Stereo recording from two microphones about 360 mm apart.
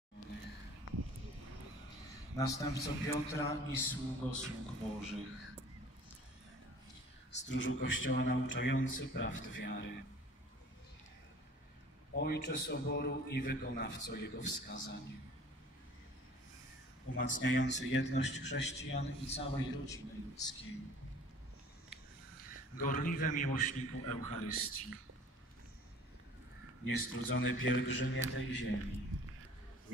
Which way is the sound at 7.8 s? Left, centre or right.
Left.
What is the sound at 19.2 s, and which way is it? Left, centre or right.
A man's voice, centre.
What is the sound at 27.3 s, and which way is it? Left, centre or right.
A man's voice, left.